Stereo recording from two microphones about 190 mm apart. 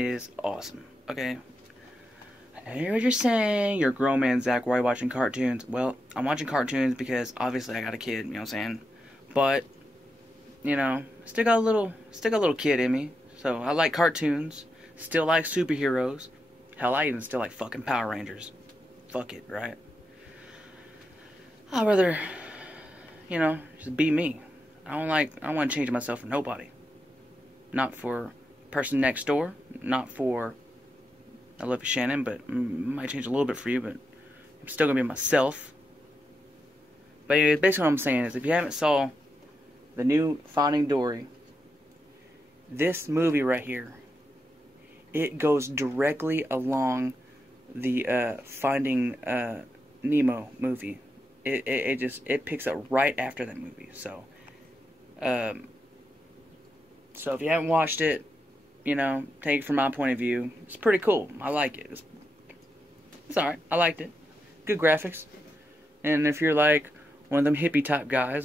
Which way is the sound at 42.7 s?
10° right (ahead or behind).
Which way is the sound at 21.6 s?
5° right (ahead or behind).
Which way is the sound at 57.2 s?
10° right (ahead or behind).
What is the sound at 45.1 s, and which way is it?
Speech, 10° right (ahead or behind).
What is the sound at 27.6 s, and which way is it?
Speech, 10° right (ahead or behind).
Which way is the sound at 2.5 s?
5° right (ahead or behind).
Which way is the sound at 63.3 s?
5° right (ahead or behind).